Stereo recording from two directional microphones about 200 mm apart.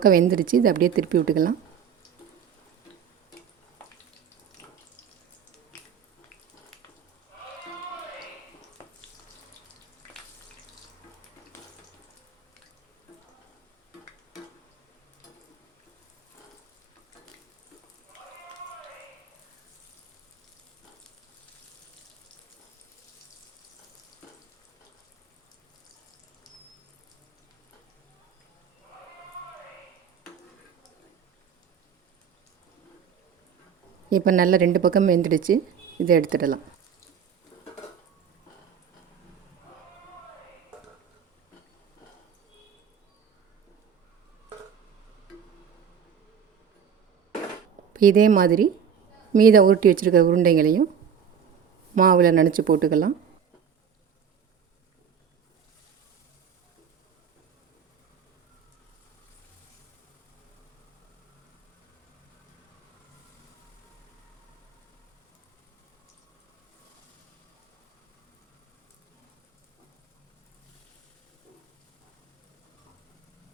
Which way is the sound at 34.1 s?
45° right (ahead or behind).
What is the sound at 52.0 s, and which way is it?
A woman's voice, 45° right (ahead or behind).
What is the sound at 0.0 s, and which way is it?
A woman's voice, 45° right (ahead or behind).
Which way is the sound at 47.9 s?
45° right (ahead or behind).